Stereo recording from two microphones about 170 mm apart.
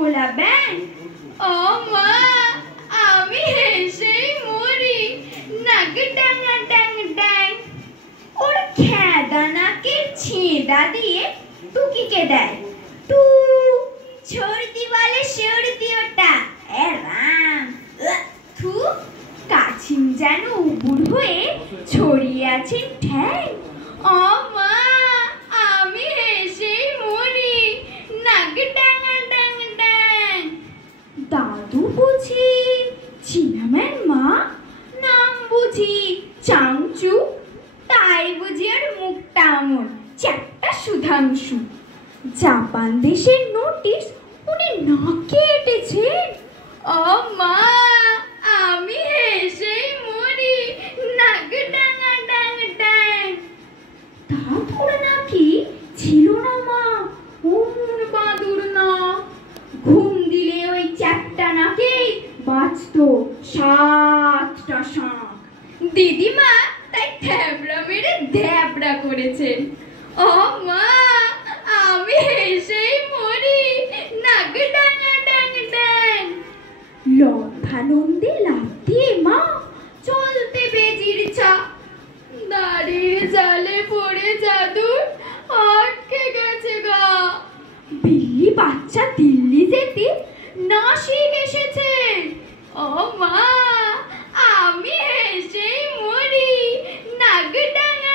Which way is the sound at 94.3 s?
40° left (ahead or behind).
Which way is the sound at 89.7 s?
40° left (ahead or behind).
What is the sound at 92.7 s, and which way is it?
Baby cry, 35° left (ahead or behind).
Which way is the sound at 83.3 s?
40° left (ahead or behind).